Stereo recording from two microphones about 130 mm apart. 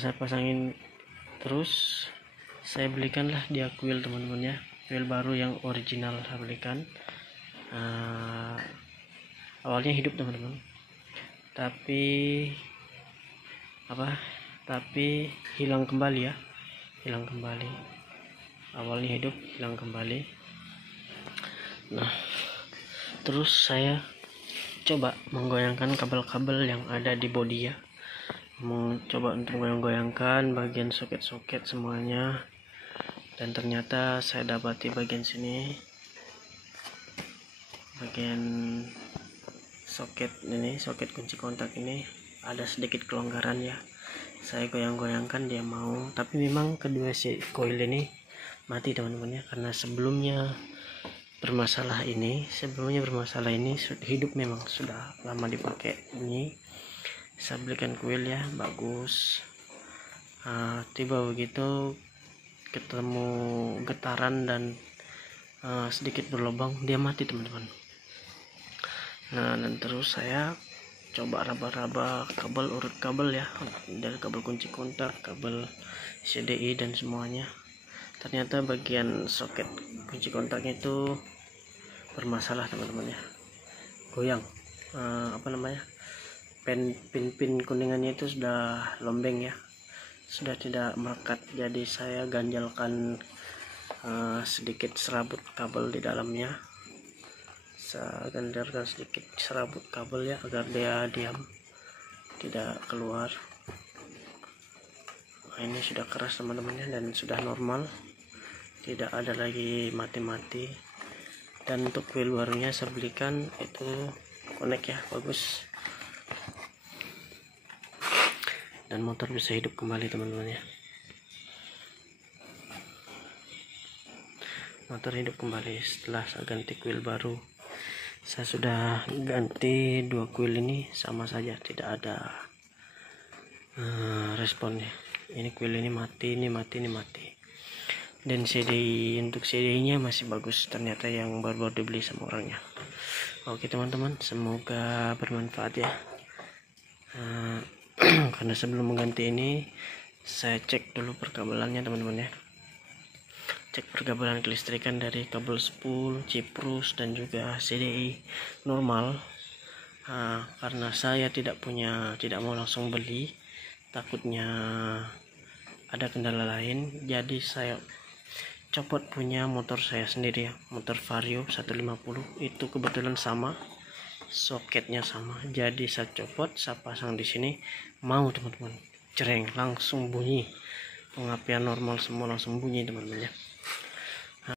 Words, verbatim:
saya pasangin terus. Saya belikanlah dia kuil teman-teman ya, kuil baru yang original saya belikan. uh, awalnya hidup teman-teman, tapi apa tapi hilang kembali ya hilang kembali awalnya hidup hilang kembali. Nah terus saya coba menggoyangkan kabel-kabel yang ada di bodi ya, mencoba untuk menggoyangkan bagian soket-soket semuanya, dan ternyata saya dapati bagian sini, bagian soket ini, soket kunci kontak ini ada sedikit kelonggaran ya. Saya goyang-goyangkan dia mau, tapi memang kedua si koil ini mati teman-teman ya, karena sebelumnya bermasalah ini sebelumnya bermasalah ini hidup memang sudah lama dipakai. Ini saya belikan kuil ya, bagus. uh, tiba begitu ketemu getaran dan uh, sedikit berlubang, dia mati teman-teman. Nah dan terus saya coba raba-raba kabel, urut kabel ya, dari kabel kunci kontak, kabel C D I dan semuanya. Ternyata bagian soket kunci kontaknya itu bermasalah teman-teman ya, goyang. uh, apa namanya pin pin pin kuningannya itu sudah lombeng ya, sudah tidak melekat. Jadi saya ganjalkan uh, sedikit serabut kabel di dalamnya, saya ganjalkan sedikit serabut kabel ya, agar dia diam, tidak keluar. Nah, ini sudah keras teman-teman ya, dan sudah normal, tidak ada lagi mati-mati. Dan untuk kuil barunya saya belikan itu connect ya, bagus, dan motor bisa hidup kembali teman-teman ya, motor hidup kembali setelah saya ganti kuil baru. Saya sudah ganti dua kuil ini, sama saja tidak ada uh, responnya. Ini kuil ini mati, ini mati, ini mati. Dan C D I, untuk C D I nya masih bagus ternyata, yang baru-baru dibeli sama orangnya. Oke teman-teman, semoga bermanfaat ya. uh, karena sebelum mengganti ini saya cek dulu perkabelannya teman-teman ya, cek perkabelan kelistrikan dari kabel spool, ciprus dan juga C D I normal. uh, karena saya tidak punya tidak mau langsung beli, takutnya ada kendala lain, jadi saya copot punya motor saya sendiri ya, motor Vario seratus lima puluh itu kebetulan sama, soketnya sama. Jadi saya copot, saya pasang di sini, mau teman-teman, cereng langsung bunyi, pengapian normal semua langsung bunyi teman-teman ya.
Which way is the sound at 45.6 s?
Centre (ahead or behind).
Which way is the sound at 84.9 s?
10° left (ahead or behind).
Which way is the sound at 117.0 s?
35° right (ahead or behind).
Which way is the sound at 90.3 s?
20° right (ahead or behind).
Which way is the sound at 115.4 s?
35° right (ahead or behind).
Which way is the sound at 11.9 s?
25° right (ahead or behind).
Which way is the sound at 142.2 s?
10° right (ahead or behind).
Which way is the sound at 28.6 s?
5° left (ahead or behind).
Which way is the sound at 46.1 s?
20° right (ahead or behind).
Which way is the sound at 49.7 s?
30° right (ahead or behind).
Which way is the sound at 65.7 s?
25° right (ahead or behind).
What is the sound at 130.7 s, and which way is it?
Speech, 20° right (ahead or behind).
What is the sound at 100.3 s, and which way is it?
Speech, 15° right (ahead or behind).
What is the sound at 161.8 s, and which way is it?
Speech, 30° right (ahead or behind).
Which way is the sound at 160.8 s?
35° right (ahead or behind).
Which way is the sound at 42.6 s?
20° right (ahead or behind).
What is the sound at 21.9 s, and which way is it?
Speech, 65° right (ahead or behind).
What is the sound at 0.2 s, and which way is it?
Speech, 45° right (ahead or behind).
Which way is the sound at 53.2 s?
40° right (ahead or behind).